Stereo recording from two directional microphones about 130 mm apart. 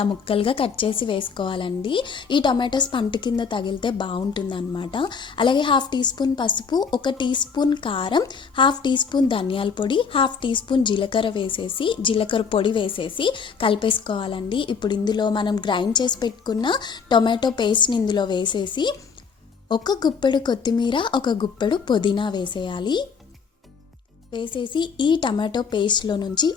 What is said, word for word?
ముక్కలుగా కట్ చేసి వేసుకోవాలండి. ఈ టొమాటోస్ పంట కింద తగిలితే బాగుంటుంది అనమాట. అలాగే హాఫ్ టీ స్పూన్ పసుపు, ఒక టీ స్పూన్ కారం, హాఫ్ టీ స్పూన్ ధనియాల పొడి, హాఫ్ టీ స్పూన్ జీలకర్ర వేసేసి జీలకర్ర పొడి వేసేసి కలిపేసుకోవాలండి. ఇప్పుడు ఇందులో మనం గ్రైండ్ చేసి పెట్టుకున్న టొమాటో పేస్ట్ని ఇందులో వేసేసి ఒక గుప్పెడు కొత్తిమీర, ఒక గుప్పెడు పుదీనా వేసేయాలి. వేసేసి ఈ టమాటో పేస్ట్లో నుంచి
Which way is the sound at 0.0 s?
45° left (ahead or behind).